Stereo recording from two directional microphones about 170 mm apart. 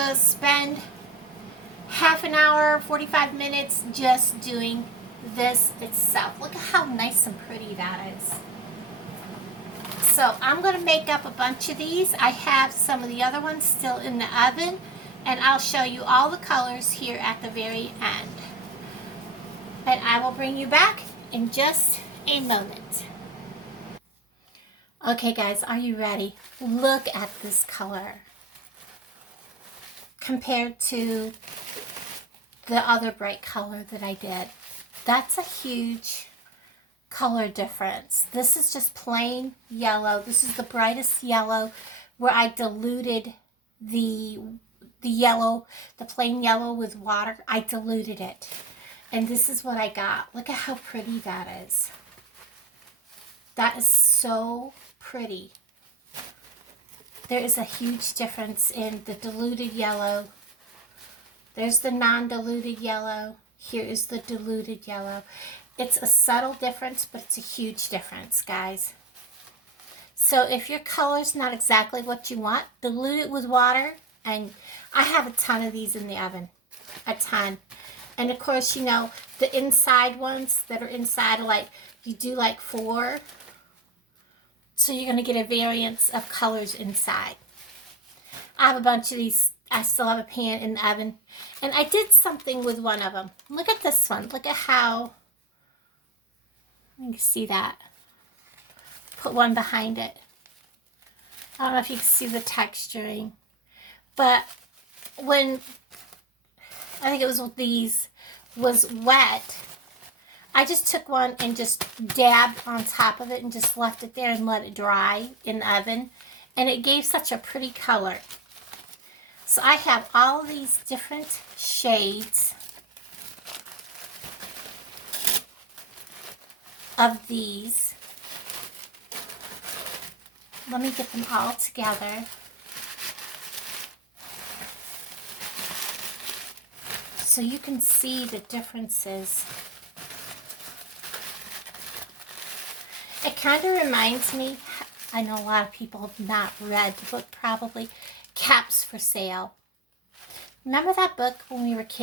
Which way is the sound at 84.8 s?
25° left (ahead or behind).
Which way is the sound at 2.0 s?
5° left (ahead or behind).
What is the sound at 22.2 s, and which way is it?
A woman's voice, 40° left (ahead or behind).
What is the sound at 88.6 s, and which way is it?
A woman's voice, 20° left (ahead or behind).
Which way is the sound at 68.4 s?
20° left (ahead or behind).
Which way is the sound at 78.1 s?
15° left (ahead or behind).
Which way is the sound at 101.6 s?
20° left (ahead or behind).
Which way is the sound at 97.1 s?
20° left (ahead or behind).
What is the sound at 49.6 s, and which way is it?
A woman's voice, 15° left (ahead or behind).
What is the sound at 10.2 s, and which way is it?
A woman's voice, 10° left (ahead or behind).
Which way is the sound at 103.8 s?
20° left (ahead or behind).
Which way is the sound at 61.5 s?
15° left (ahead or behind).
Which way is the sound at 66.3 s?
15° left (ahead or behind).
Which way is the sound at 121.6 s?
15° left (ahead or behind).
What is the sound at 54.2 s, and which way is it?
Speech, 15° left (ahead or behind).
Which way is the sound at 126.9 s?
20° left (ahead or behind).